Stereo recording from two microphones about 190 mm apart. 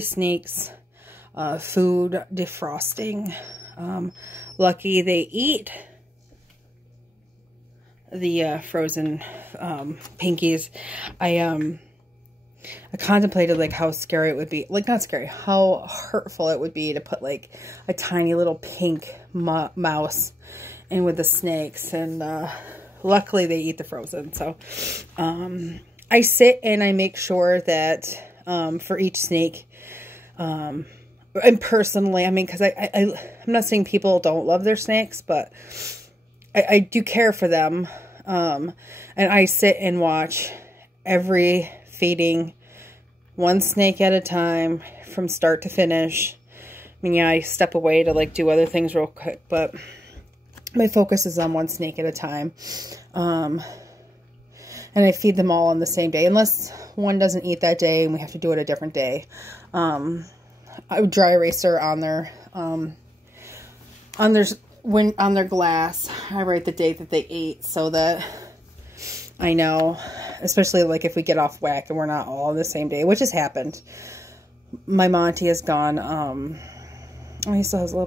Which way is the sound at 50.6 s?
15° right (ahead or behind).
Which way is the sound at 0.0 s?
10° right (ahead or behind).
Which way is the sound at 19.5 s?
15° right (ahead or behind).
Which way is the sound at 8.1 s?
5° right (ahead or behind).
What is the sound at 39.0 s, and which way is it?
A woman's voice, 15° right (ahead or behind).